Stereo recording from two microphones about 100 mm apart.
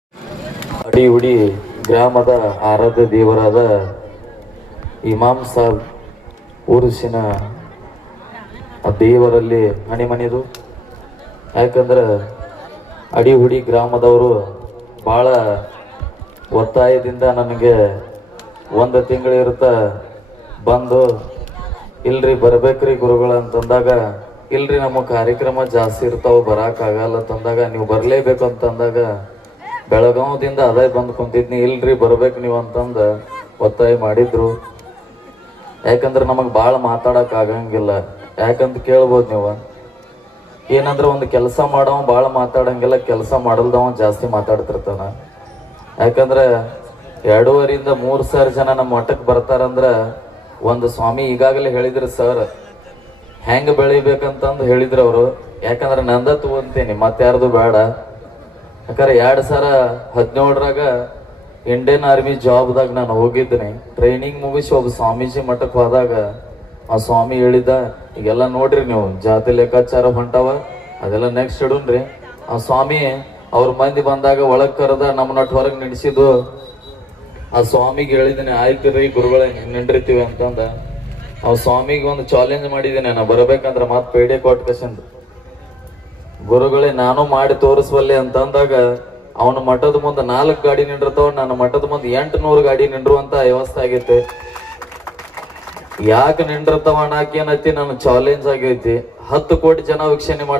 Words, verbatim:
ಅಡಿಹುಡಿ ಗ್ರಾಮದ ಆರಾಧ್ಯ ದೇವರಾದ ಇಮಾಮ್ ಸಾಬ್ ಊರಿಸಿನ ದೇವರಲ್ಲಿ ಮನೆ ಮನೆದು. ಯಾಕಂದ್ರೆ ಅಡಿಹುಡಿ ಗ್ರಾಮದವರು ಭಾಳ ಒತ್ತಾಯದಿಂದ ನನಗೆ ಒಂದು ತಿಂಗಳಿರುತ್ತ ಬಂದು ಇಲ್ರಿ ಬರ್ಬೇಕ್ರಿ ಗುರುಗಳು ಅಂತಂದಾಗ, ಇಲ್ರಿ ನಮ್ಮ ಕಾರ್ಯಕ್ರಮ ಜಾಸ್ತಿ ಇರ್ತಾವೆ ಬರೋಕ್ಕಾಗಲ್ಲ ತಂದಾಗ, ನೀವು ಬರಲೇಬೇಕು ಅಂತಂದಾಗ ಬೆಳಗಾವದಿಂದ ಅದೇ ಬಂದು ಕುಂತಿದ್ನಿ. ಇಲ್ರಿ ಬರ್ಬೇಕು ನೀವು ಅಂತಂದು ಒತ್ತಾಯ ಮಾಡಿದ್ರು. ಯಾಕಂದ್ರೆ ನಮಗೆ ಭಾಳ ಮಾತಾಡೋಕೆ ಆಗಂಗಿಲ್ಲ. ಯಾಕಂತ ಕೇಳ್ಬೋದು ನೀವು. ಏನಂದ್ರೆ ಒಂದು ಕೆಲಸ ಮಾಡವ ಭಾಳ ಮಾತಾಡಂಗಿಲ್ಲ, ಕೆಲಸ ಮಾಡಲ್ದವ ಜಾಸ್ತಿ ಮಾತಾಡ್ತಿರ್ತಾನ. ಯಾಕಂದ್ರೆ ಎರಡೂವರಿಂದ ಮೂರು ಸಾವಿರ ಜನ ನಮ್ಮ ಮಠಕ್ಕೆ ಬರ್ತಾರಂದ್ರೆ ಒಂದು ಸ್ವಾಮಿ ಈಗಾಗಲೇ ಹೇಳಿದ್ರು ಸರ್ ಹೆಂಗೆ ಬೆಳಿಬೇಕಂತಂದು ಹೇಳಿದ್ರು ಅವರು. ಯಾಕಂದ್ರೆ ನಂದ ತಗೊಂತೀನಿ ಮತ್ತೆ ಯಾರ್ದು ಬೇಡ. ಯಾಕಂದ್ರೆ ಎರಡು ಸಾವಿರ ಹದಿನೇಳರಾಗ ಇಂಡಿಯನ್ ಆರ್ಮಿ ಜಾಬ್ದಾಗ ನಾನು ಹೋಗಿದ್ದೀನಿ. ಟ್ರೈನಿಂಗ್ ಮುಗಿಸಿ ಒಬ್ಬ ಸ್ವಾಮೀಜಿ ಮಠಕ್ಕೆ ಹೋದಾಗ ಆ ಸ್ವಾಮಿ ಹೇಳಿದ್ದ, ಈಗೆಲ್ಲ ನೋಡ್ರಿ ನೀವು ಜಾತಿ ಲೆಕ್ಕಾಚಾರ ಹೊಂಟವ ಅದೆಲ್ಲ ನೆಕ್ಸ್ಟ್ ಇಡುನ್ರಿ. ಆ ಸ್ವಾಮಿ ಅವ್ರ ಮಂದಿ ಬಂದಾಗ ಒಳಗೆ ಕರೆದ ನಮ್ಮ ನಟ್ ಹೊರಗೆ ನಡೆಸಿದ್ದು. ಆ ಸ್ವಾಮಿಗೆ ಹೇಳಿದ್ದೀನಿ ಆಯ್ತು ರೀ ಗುರುಗಳೇ ನಿಂಡಿರ್ತೀವಿ ಅಂತಂದ. ಆ ಸ್ವಾಮಿಗೆ ಒಂದು ಚಾಲೆಂಜ್ ಮಾಡಿದ್ದೀನಿ ನಾ ಬರಬೇಕಂದ್ರೆ ಮತ್ತೆ ಪೇಡೆ ಕೊಟ್ಟು ಕಸಂದ ಗುರುಗಳೇ ನಾನು ಮಾಡಿ ತೋರಿಸ್ಬಲ್ಲೆ ಅಂತಂದಾಗ ಅವನ ಮಠದ ಮುಂದೆ ನಾಲ್ಕು ಗಾಡಿ ನಿಂಡಿರ್ತಾವ, ನನ್ನ ಮಠದ ಮುಂದೆ ಎಂಟು ನೂರು ಗಾಡಿ ನಿಂಡಿರುವಂತ ವ್ಯವಸ್ಥೆ ಆಗೈತೆ. ಯಾಕೆ ನಿಂಡಿರ್ತಾವ ಅನ್ನಕ್ಕೆ ಏನೈತಿ ನನ್ನ ಚಾಲೆಂಜ್ ಆಗೈತಿ. ಹತ್ತು ಕೋಟಿ ಜನ ವೀಕ್ಷಣೆ ಮಾಡಿ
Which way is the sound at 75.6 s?
45° left (ahead or behind).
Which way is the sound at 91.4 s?
20° left (ahead or behind).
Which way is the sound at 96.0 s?
25° left (ahead or behind).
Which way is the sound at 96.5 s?
15° left (ahead or behind).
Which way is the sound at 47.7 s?
40° left (ahead or behind).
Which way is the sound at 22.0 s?
90° left.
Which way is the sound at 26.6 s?
45° left (ahead or behind).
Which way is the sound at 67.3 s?
40° left (ahead or behind).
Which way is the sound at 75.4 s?
30° left (ahead or behind).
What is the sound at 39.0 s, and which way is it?
Speech, 20° left (ahead or behind).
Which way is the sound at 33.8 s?
40° left (ahead or behind).